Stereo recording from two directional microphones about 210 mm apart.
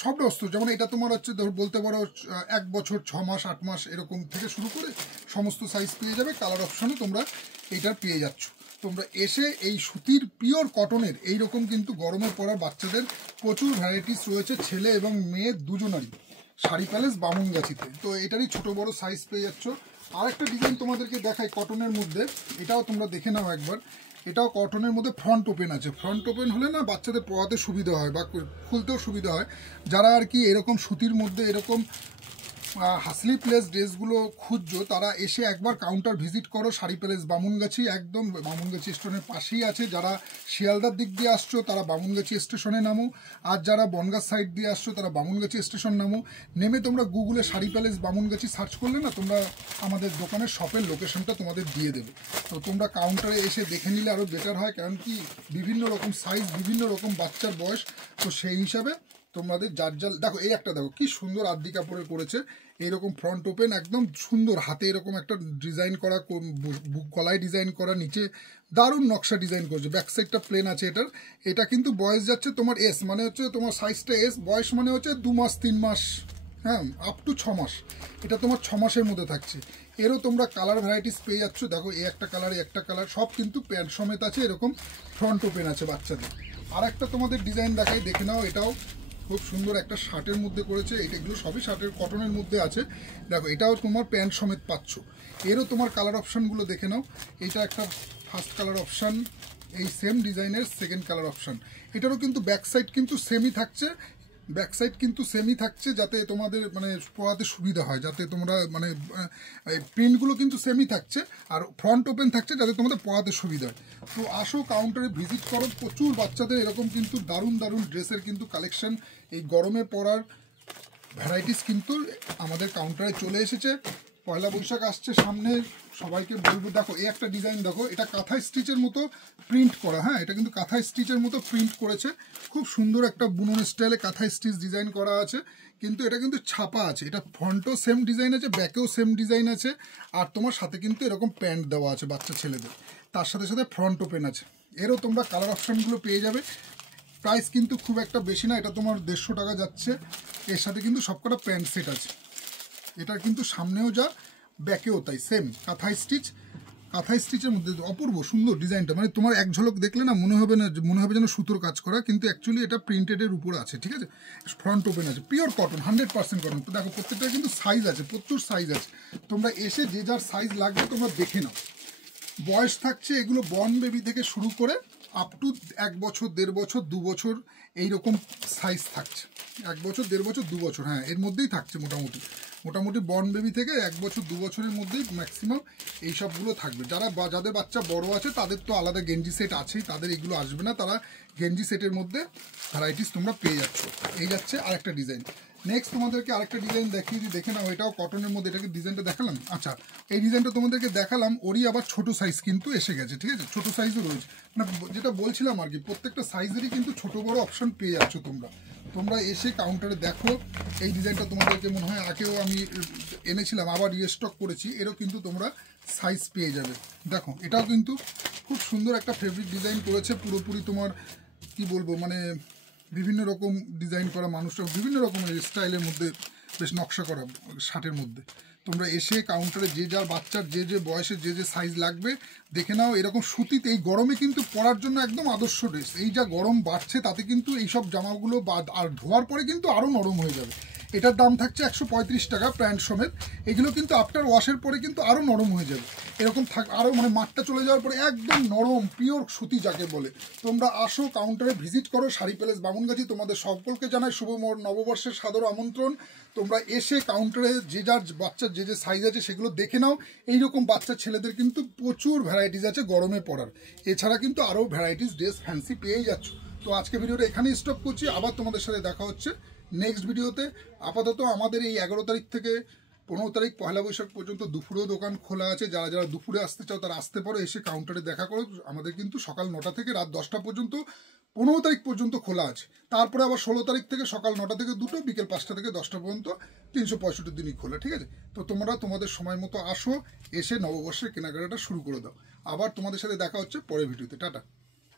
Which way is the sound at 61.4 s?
30° right (ahead or behind).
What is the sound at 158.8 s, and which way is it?
Speech, 45° right (ahead or behind).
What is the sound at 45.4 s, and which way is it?
Speech, 45° right (ahead or behind).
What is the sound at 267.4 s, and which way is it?
Speech, 20° right (ahead or behind).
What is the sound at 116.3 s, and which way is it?
Speech, 45° right (ahead or behind).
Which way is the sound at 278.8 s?
25° right (ahead or behind).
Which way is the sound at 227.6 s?
55° right (ahead or behind).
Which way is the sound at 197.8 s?
40° right (ahead or behind).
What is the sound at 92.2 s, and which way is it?
Speech, 40° right (ahead or behind).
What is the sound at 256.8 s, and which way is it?
Speech, 30° right (ahead or behind).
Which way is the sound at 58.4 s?
40° right (ahead or behind).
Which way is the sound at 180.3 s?
50° right (ahead or behind).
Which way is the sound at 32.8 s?
50° right (ahead or behind).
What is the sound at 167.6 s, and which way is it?
Speech, 40° right (ahead or behind).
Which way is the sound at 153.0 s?
45° right (ahead or behind).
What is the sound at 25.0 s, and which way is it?
Speech, 45° right (ahead or behind).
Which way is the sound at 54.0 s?
45° right (ahead or behind).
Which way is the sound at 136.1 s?
55° right (ahead or behind).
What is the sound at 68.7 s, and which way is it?
Speech, 50° right (ahead or behind).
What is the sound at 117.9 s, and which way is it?
Speech, 40° right (ahead or behind).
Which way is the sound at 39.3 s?
45° right (ahead or behind).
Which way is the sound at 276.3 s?
25° right (ahead or behind).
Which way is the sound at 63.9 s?
50° right (ahead or behind).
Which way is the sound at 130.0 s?
35° right (ahead or behind).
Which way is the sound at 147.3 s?
45° right (ahead or behind).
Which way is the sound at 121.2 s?
45° right (ahead or behind).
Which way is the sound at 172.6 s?
40° right (ahead or behind).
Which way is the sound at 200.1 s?
45° right (ahead or behind).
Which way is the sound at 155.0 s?
40° right (ahead or behind).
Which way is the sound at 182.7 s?
50° right (ahead or behind).